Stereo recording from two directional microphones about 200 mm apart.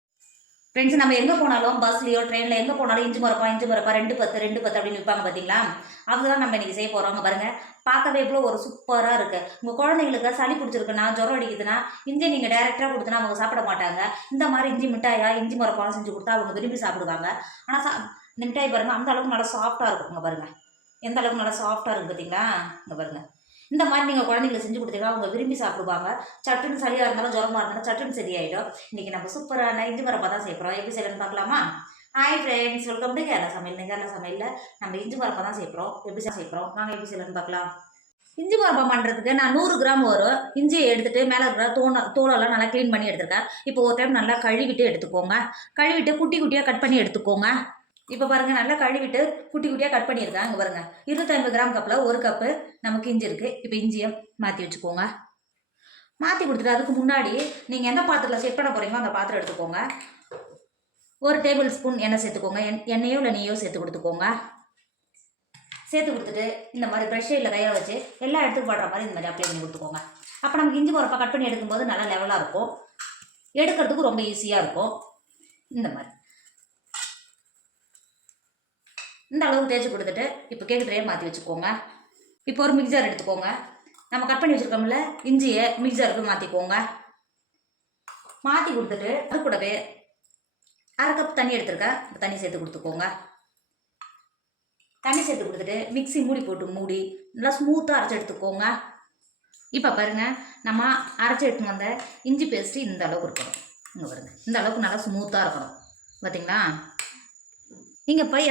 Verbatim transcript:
Friends, நம்ம எங்கே போனாலும் பஸ்லையோ ட்ரெயினில் எங்கே போனாலும் இஞ்சி மரப்பா இஞ்சி மரப்பா ரெண்டு பத்து ரெண்டு பத்து அப்படின்னு விற்பாங்க பார்த்தீங்களா? அதுதான் நம்ம இன்றைக்கி செய்ய போகிறோங்க. பாருங்கள், பார்க்கவே இவ்வளோ ஒரு சூப்பராக இருக்குது. உங்கள் குழந்தைங்களுக்கு சளி பிடிச்சிருக்குன்னா, ஜுரம் அடிக்குதுன்னா இஞ்சி நீங்கள் டேரெக்டாக கொடுத்தனா அவங்க சாப்பிட மாட்டாங்க. இந்த மாதிரி இஞ்சி மிட்டாயா இஞ்சி மரப்பாலும் செஞ்சு கொடுத்தா அவங்க விரும்பி சாப்பிடுவாங்க. ஆனால் சா இந்த மிட்டாய் பாருங்கள், அந்த அளவுக்கு நல்லா சாஃப்டாக இருக்குங்க. பாருங்கள் எந்த அளவுக்கு நல்லா சாஃப்டாக இருக்குது பார்த்தீங்களா? இங்கே பாருங்கள், இந்த மாதிரி நீங்கள் குழந்தைங்களுக்கு செஞ்சு கொடுத்தீங்கன்னா அவங்க விரும்பி சாப்பிடுவாங்க. சட்டுன்னு சளியாக இருந்தாலும் ஜுரமாக இருந்தாலும் சட்டுன்னு சரியாயிடும். இன்றைக்கி நம்ம சூப்பரான இஞ்சி மரப்பா தான் செய்யப்படுறோம். எப்படி செய்யணும்னு பார்க்கலாமா? Hi friends, welcome to Kerala சமையல். கேரளா சமையலில் நம்ம இஞ்சி மரப்பா தான் செய்யப்படுறோம். எப்படி செய்யப்படுறோம் நாங்கள் எப்படி செய்யணும்னு பார்க்கலாம். இஞ்சி மரப்பா பண்ணுறதுக்கு நான் நூறு கிராம் வரும் இஞ்சியை எடுத்துகிட்டு மேலே இருக்கிற தோண தோலெல்லாம் நல்லா க்ளீன் பண்ணி எடுத்துருக்கேன். இப்போ ஒரு டைம் நல்லா கழுவிட்டு எடுத்துக்கோங்க. கழுவிட்டு குட்டி குட்டியாக கட் பண்ணி எடுத்துக்கோங்க. இப்போ பாருங்கள், நல்லா கழுவிட்டு குட்டி குட்டியாக கட் பண்ணியிருக்கேன். அங்கே பாருங்கள், இருநூற்றி ஐம்பது கிராம் கப்பில் ஒரு கப்பு நமக்கு இஞ்சி இருக்குது. இப்போ இஞ்சியை மாற்றி வச்சுக்கோங்க. மாற்றி கொடுத்துட்டு அதுக்கு முன்னாடி நீங்கள் எந்த பாத்திரத்தில் செட் பண்ண போகிறீங்களோ அந்த பாத்திரம் எடுத்துக்கோங்க. ஒரு டேபிள் ஸ்பூன் எண்ணெய் சேர்த்துக்கோங்க. எண் எண்ணெயோ இல்லை நெய்யோ சேர்த்து கொடுத்துக்கோங்க. சேர்த்து கொடுத்துட்டு இந்த மாதிரி ப்ரெஷ்ஷை இல்லை கையில் வச்சு எல்லா இடத்துக்கு போடுற மாதிரி இந்த மாதிரி அப்ளை பண்ணி கொடுத்துக்கோங்க. அப்போ நமக்கு இஞ்சி மரப்பா கட் பண்ணி எடுக்கும்போது நல்லா லெவலாக இருக்கும், எடுக்கிறதுக்கும் ரொம்ப ஈஸியாக இருக்கும். இந்த மாதிரி இந்த அளவுக்கு தேய்ச்சி கொடுத்துட்டு இப்போ கேக்கு ட்ரையை மாற்றி வச்சுக்கோங்க. இப்போ ஒரு மிக்சர் எடுத்துக்கோங்க. நம்ம கட் பண்ணி வச்சுருக்கோம்ல இஞ்சியை மிக்சருக்கு மாற்றிக்கோங்க. மாற்றி கொடுத்துட்டு அது கூடவே அரை கப் தண்ணி எடுத்துருக்கேன். இப்போ தண்ணி சேர்த்து கொடுத்துக்கோங்க. தண்ணி சேர்த்து கொடுத்துட்டு மிக்ஸி மூடி போட்டு மூடி நல்லா ஸ்மூத்தாக அரைச்சி எடுத்துக்கோங்க. இப்போ பாருங்கள், நம்ம அரைச்சி எடுத்துன்னு வந்த இஞ்சி பேஸ்ட்டு இந்த அளவுக்கு இருக்கணும். இங்கே பாருங்கள், இந்த அளவுக்கு நல்லா ஸ்மூத்தாக இருக்கணும். பார்த்தீங்களா? இங்கே போய்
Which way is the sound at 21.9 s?
30° right (ahead or behind).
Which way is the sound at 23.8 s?
35° right (ahead or behind).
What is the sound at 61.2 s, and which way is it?
A woman's voice, 50° right (ahead or behind).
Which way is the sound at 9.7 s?
40° right (ahead or behind).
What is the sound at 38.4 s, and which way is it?
A woman's voice, 50° right (ahead or behind).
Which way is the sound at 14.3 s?
40° right (ahead or behind).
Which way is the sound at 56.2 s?
55° right (ahead or behind).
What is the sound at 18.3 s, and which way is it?
A woman's voice, 35° right (ahead or behind).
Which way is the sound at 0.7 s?
50° right (ahead or behind).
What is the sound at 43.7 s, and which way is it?
A woman's voice, 45° right (ahead or behind).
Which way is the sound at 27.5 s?
40° right (ahead or behind).